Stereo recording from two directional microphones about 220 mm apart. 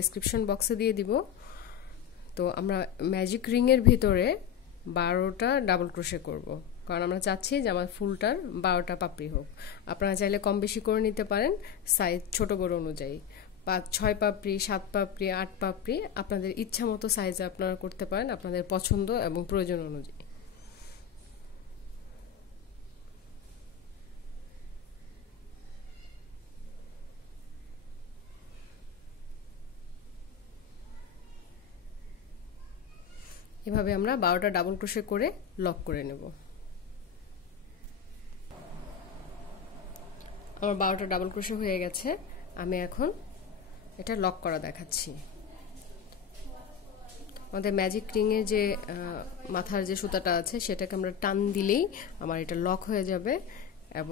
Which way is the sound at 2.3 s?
45° left (ahead or behind).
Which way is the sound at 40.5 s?
35° left (ahead or behind).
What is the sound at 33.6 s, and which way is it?
Speech, 45° left (ahead or behind).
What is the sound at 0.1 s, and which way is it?
Speech, 45° left (ahead or behind).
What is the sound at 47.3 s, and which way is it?
Speech, 45° left (ahead or behind).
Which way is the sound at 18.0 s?
50° left (ahead or behind).